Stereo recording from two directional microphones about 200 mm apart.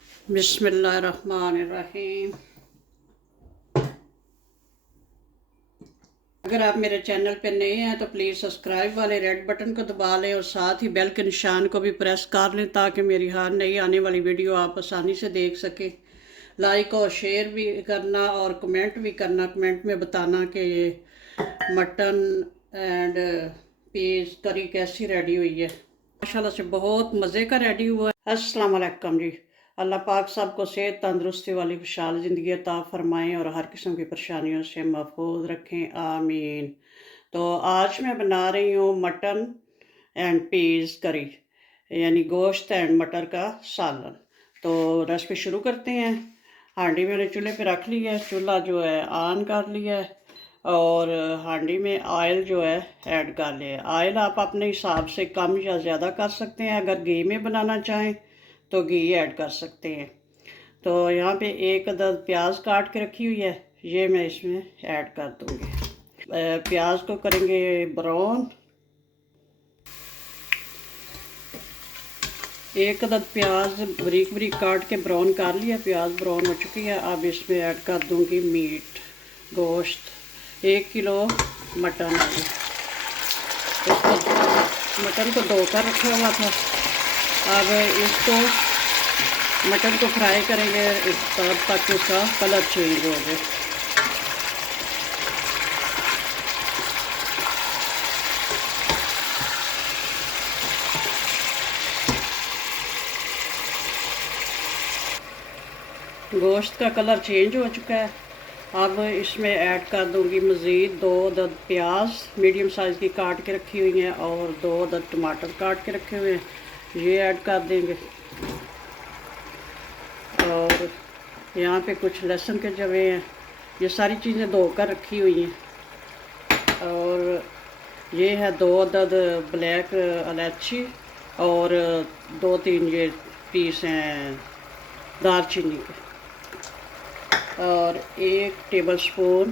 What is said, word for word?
बिस्मिल्लाहिर्रहमानिर्रहीम। अगर आप मेरे चैनल पे नए हैं तो प्लीज़ सब्सक्राइब वाले रेड बटन को दबा लें और साथ ही बेल के निशान को भी प्रेस कर लें ताकि मेरी हर नई आने वाली वीडियो आप आसानी से देख सकें। लाइक और शेयर भी करना और कमेंट भी करना, कमेंट में बताना कि ये मटन एंड पीस करी कैसी रेडी हुई है। माशाल्लाह से बहुत मज़े का रेडी हुआ है। अस्सलाम वालेकुम जी। अल्लाह पाक सबको सेहत तंदुरुस्ती वाली खुशहाल ज़िंदगी अता फ़रमाएँ और हर किस्म की परेशानियों से महफूज रखें, आमीन। तो आज मैं बना रही हूँ मटन एंड पीस करी, यानी गोश्त एंड मटर का सालन। तो रेसिपी शुरू करते हैं। हांडी मैंने चूल्हे पे रख लिया है, चूल्हा जो है ऑन कर लिया है और हांडी में ऑयल जो है ऐड कर लिया। ऑयल आप अपने हिसाब से कम या ज़्यादा कर सकते हैं। अगर घी में बनाना चाहें तो घी ऐड कर सकते हैं। तो यहाँ पे एक अदद प्याज काट के रखी हुई है, ये मैं इसमें ऐड कर दूँगी। प्याज को करेंगे ब्राउन। एक अदद प्याज बारीक बारीक काट के ब्राउन कर लिया। प्याज ब्राउन हो चुकी है। अब इसमें ऐड कर दूँगी मीट, गोश्त। एक किलो मटन है। इसको मटन को धोकर रखा हुआ था। अब इसको मटन को फ्राई करेंगे तब तक इसका कलर चेंज हो जाए। गोश्त का कलर चेंज हो चुका है। अब इसमें ऐड कर दूंगी मज़ीद दो अदद प्याज मीडियम साइज़ की काट के रखी हुई हैं और दो अदद टमाटर काट के रखे हुए हैं, ये ऐड कर देंगे। और यहाँ पे कुछ लहसुन के जवे हैं, ये सारी चीज़ें धोकर रखी हुई हैं। और ये है दो अदद ब्लैक इलायची और दो तीन ये पीस हैं दालचीनी के और एक टेबल स्पून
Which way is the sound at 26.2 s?
40° right (ahead or behind).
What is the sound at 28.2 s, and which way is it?
Speech, 5° left (ahead or behind).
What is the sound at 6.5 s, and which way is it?
Speech, 50° right (ahead or behind).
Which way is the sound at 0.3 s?
55° right (ahead or behind).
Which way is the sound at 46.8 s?
Centre (ahead or behind).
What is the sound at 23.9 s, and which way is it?
Speech, 50° right (ahead or behind).